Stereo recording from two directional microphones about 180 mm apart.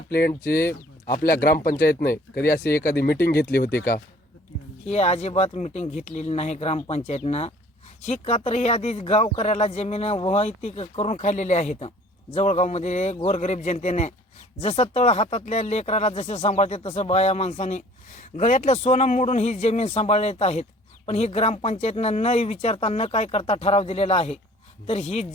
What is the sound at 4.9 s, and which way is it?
Speech, 35° left (ahead or behind).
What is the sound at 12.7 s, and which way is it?
Speech, 40° left (ahead or behind).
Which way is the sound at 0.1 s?
55° left (ahead or behind).